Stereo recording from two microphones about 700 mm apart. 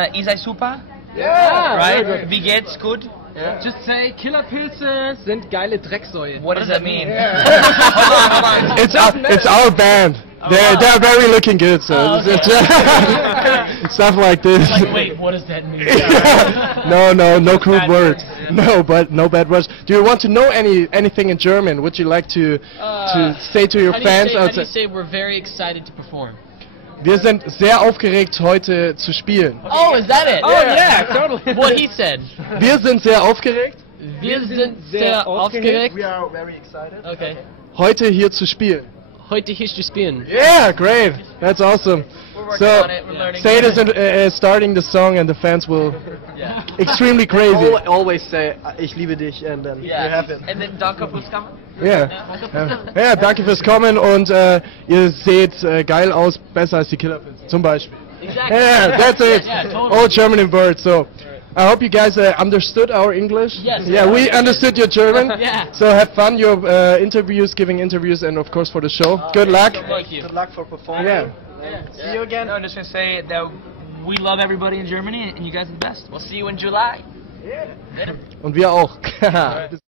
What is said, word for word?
Uh, Ihr seid super. Yeah. Right? Wie geht's? Gut? Yeah. Just say, Killerpilze sind geile Drecksäue. What does that mean? Yeah. hold on, hold on. It's our, it's our band. They're, they're very looking good, so oh, okay. it's, it's stuff like this. Like, wait, what does that mean? Yeah. No, no, no crude words. Yeah. No, but no bad words. Do you want to know any anything in German? Would you like to uh, to say to your how fans? Do you say, how do you say we're very excited to perform? Wir sind sehr aufgeregt, heute zu spielen. Oh, is that it? Oh, yeah, yeah totally. What he said. Wir sind sehr aufgeregt. Wir sind sehr aufgeregt. We are very excited. Okay. Heute hier zu spielen. Heute hier zu spielen. Yeah, great. That's awesome. We're working so, on it. We're learning. Say it as uh, starting the song, and the fans will yeah. extremely crazy. Al always say, ich liebe dich, and then yeah. you have it. And then danke fürs Kommen. Yeah. Ja, ja, danke fürs Kommen und uh, ihr seht uh, geil aus, besser als die Killerpilze, zum Beispiel. Exactly. Yeah, that's it. Yeah, yeah, totally. All German in words. So, I hope you guys uh, understood our English. Yes. Yeah, yeah. we understood your German. Yeah. So have fun, your uh, interviews, giving interviews, and of course for the show. Uh, Good luck. Thank you. Good luck for performing. Yeah. yeah. See yeah. you again. No, I'm just gonna say that we love everybody in Germany, and you guys are the best. We'll see you in July. Yeah. Und wir auch.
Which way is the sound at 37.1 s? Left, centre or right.
Right.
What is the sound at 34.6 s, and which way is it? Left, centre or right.
A man's voice, right.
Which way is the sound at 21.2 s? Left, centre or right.
Right.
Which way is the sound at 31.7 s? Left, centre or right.
Right.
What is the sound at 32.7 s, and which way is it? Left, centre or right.
A man's voice, right.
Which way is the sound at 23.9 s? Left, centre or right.
Right.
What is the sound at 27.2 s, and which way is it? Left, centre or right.
A man's voice, right.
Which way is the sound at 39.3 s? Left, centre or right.
Right.